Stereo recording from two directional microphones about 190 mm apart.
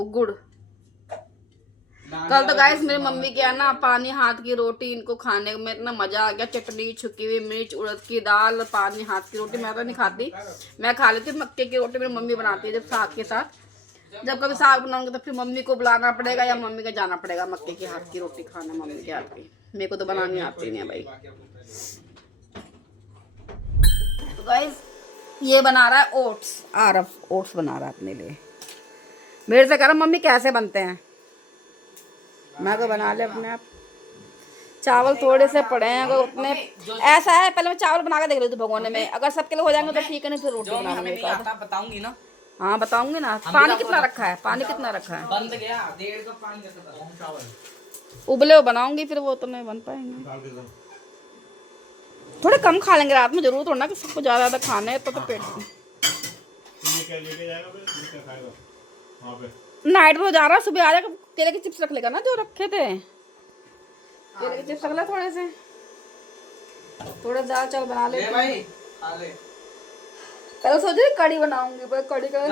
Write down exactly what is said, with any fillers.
गुड़। कल तो गाइस मेरी मम्मी के यहाँ ना पानी हाथ की रोटी इनको खाने में इतना मजा आ गया। चटनी, छुकी हुई मिर्च, उड़द की दाल, पानी हाथ की रोटी। मैं तो नहीं खाती, मैं खा लेती मक्के की रोटी मेरी मम्मी बनाती है जब साग के साथ। जब कभी साग बनाऊंगी तो फिर मम्मी को बुलाना पड़ेगा या मम्मी का जाना पड़ेगा मक्के के हाथ की रोटी खाना मम्मी के हाथ की। मेरे को तो बनानी आती नहीं है भाई। तो गाइस ये बना रहा है ओट्स, आरफ ओट्स बना रहा है अपने लिए। मेरे से कह रहा मम्मी कैसे बनते हैं, मैं तो बना ले अपने आप। चावल थोड़े से पड़े हैं, अगर उतने ऐसा है पहले मैं चावल बना के देख रही थी भगोने में, अगर सबके लिए हो जाएंगे तो ठीक है, नहीं फिर रोटी बना बताऊंगी ना। हाँ बताऊंगी ना। पानी कितना रखा है, पानी कितना रखा है? बंद गया, डेढ़ कप पानी रखा था चावल। उबले हो बनाऊंगी फिर वो तो नहीं बन पाएंगे। थोड़े कम खा लेंगे रात में, जरूर थोड़ा कि सबको ज्यादा ज्यादा खाना है तो तो पेट नाइट में जा रहा, सुबह आ जाएगा। केले के चिप्स रख लेगा ना जो रखे थे, केले के चिप्स रख ले थोड़े से, थोड़ा दाल चावल बना ले भाई। पहले सोचे कड़ी बनाऊंगी, पर कड़ी का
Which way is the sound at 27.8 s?
10° right (ahead or behind).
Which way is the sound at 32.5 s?
15° right (ahead or behind).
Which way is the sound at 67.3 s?
Centre (ahead or behind).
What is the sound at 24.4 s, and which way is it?
A woman's voice, 20° left (ahead or behind).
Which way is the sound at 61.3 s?
25° right (ahead or behind).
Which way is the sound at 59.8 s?
5° right (ahead or behind).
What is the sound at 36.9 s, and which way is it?
A woman's voice, centre (ahead or behind).